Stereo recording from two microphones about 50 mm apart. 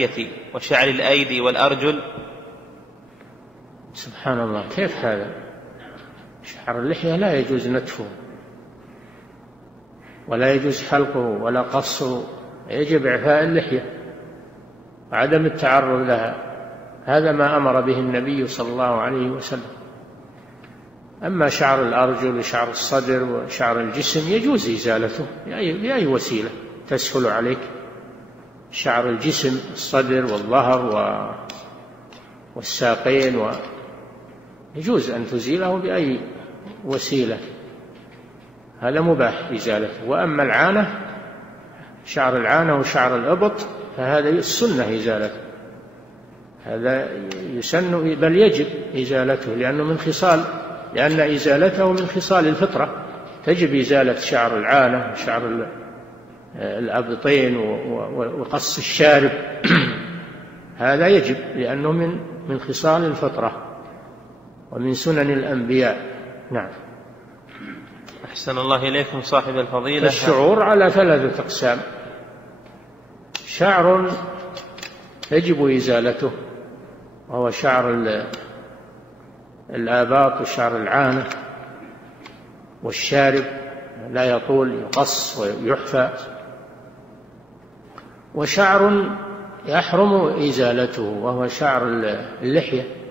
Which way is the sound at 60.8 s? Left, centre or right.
Right.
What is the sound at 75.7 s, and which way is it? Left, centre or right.
A man's voice, centre.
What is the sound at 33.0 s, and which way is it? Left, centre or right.
A man's voice, right.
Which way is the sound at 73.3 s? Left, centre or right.
Centre.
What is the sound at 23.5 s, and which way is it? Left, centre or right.
A man's voice, centre.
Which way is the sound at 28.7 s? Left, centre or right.
Centre.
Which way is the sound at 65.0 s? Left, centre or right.
Centre.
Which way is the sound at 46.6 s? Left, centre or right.
Centre.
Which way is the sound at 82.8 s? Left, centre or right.
Centre.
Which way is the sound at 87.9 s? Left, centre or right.
Centre.